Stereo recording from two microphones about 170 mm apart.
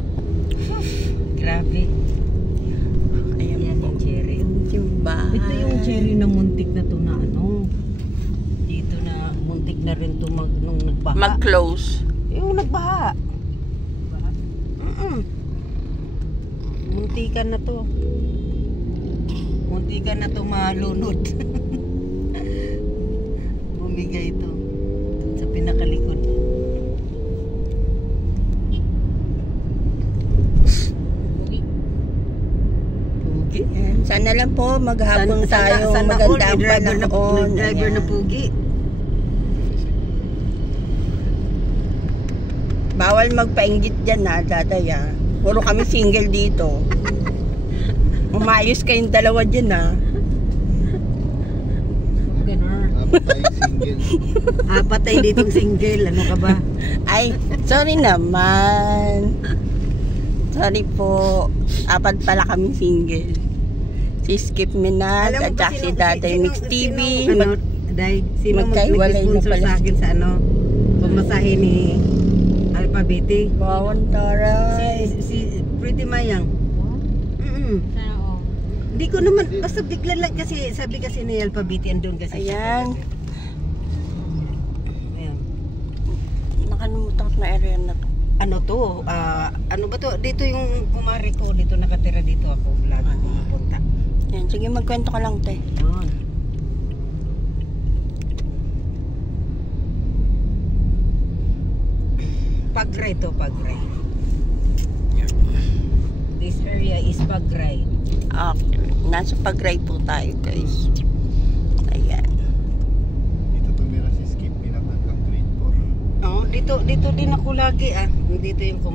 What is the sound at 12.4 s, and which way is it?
Speech, 40° left (ahead or behind).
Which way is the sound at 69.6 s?
5° left (ahead or behind).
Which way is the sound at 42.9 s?
20° right (ahead or behind).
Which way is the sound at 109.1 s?
Centre (ahead or behind).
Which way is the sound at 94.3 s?
10° left (ahead or behind).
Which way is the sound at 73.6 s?
15° right (ahead or behind).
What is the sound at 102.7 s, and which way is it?
Speech, 70° left (ahead or behind).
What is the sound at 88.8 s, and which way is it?
Speech, 90° left.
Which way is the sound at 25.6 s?
45° left (ahead or behind).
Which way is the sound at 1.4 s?
80° left.